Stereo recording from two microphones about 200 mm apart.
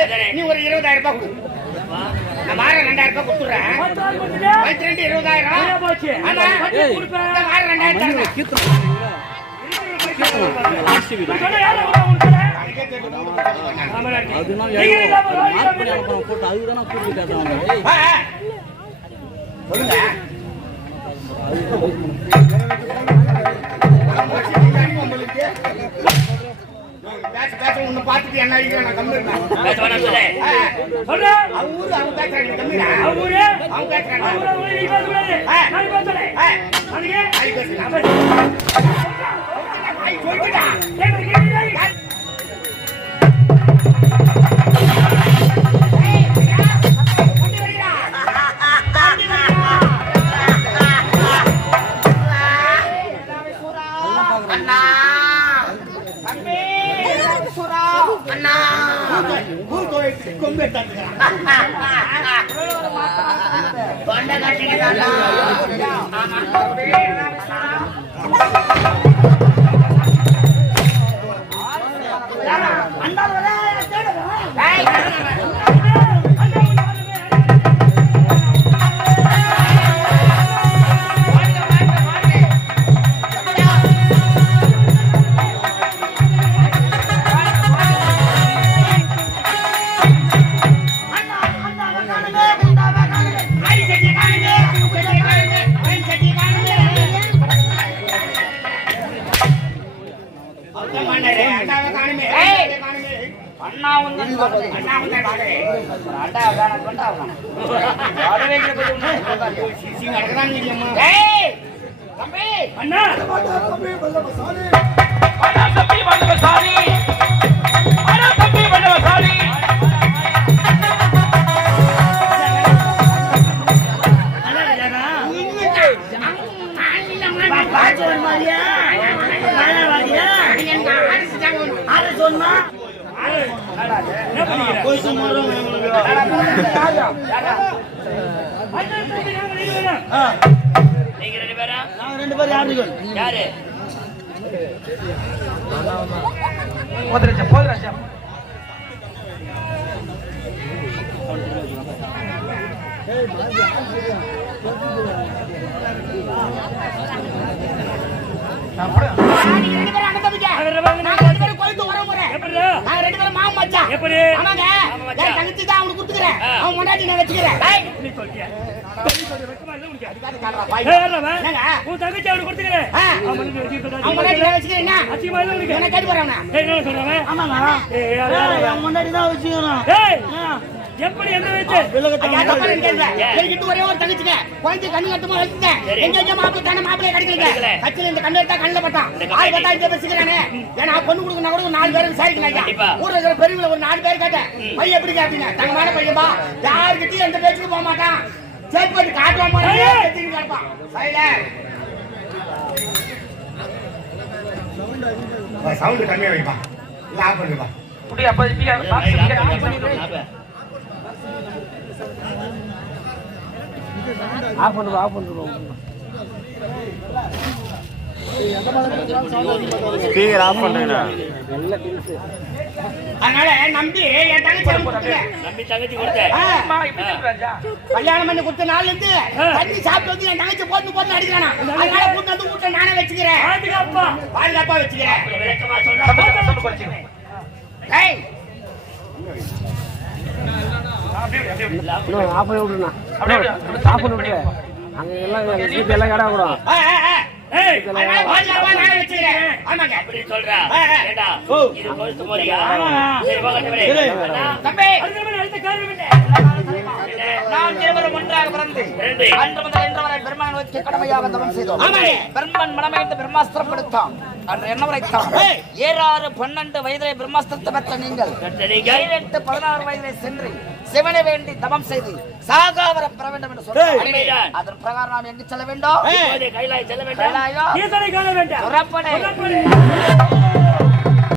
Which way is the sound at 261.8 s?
15° right (ahead or behind).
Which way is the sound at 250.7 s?
20° right (ahead or behind).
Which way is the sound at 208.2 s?
5° right (ahead or behind).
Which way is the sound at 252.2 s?
10° right (ahead or behind).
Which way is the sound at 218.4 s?
25° left (ahead or behind).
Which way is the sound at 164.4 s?
15° right (ahead or behind).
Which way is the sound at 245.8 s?
5° right (ahead or behind).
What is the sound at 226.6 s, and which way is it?
Speech, centre (ahead or behind).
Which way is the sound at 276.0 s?
20° right (ahead or behind).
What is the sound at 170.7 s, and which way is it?
A man's voice, 5° right (ahead or behind).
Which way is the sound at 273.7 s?
10° left (ahead or behind).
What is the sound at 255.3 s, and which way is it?
Speech, 5° right (ahead or behind).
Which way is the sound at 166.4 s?
Centre (ahead or behind).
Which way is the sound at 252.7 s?
5° left (ahead or behind).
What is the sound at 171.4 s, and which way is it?
Speech, 15° right (ahead or behind).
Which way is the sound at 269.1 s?
5° left (ahead or behind).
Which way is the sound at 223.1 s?
20° right (ahead or behind).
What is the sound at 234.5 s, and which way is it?
Speech, 15° right (ahead or behind).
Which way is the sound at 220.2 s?
10° left (ahead or behind).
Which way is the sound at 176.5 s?
5° right (ahead or behind).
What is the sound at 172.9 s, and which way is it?
Speech, 15° right (ahead or behind).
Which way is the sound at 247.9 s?
20° right (ahead or behind).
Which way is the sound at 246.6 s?
15° right (ahead or behind).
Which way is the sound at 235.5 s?
40° left (ahead or behind).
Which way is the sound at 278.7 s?
Centre (ahead or behind).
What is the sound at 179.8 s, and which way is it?
A man's voice, 5° right (ahead or behind).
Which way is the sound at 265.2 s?
15° right (ahead or behind).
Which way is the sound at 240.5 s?
55° left (ahead or behind).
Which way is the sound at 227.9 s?
15° right (ahead or behind).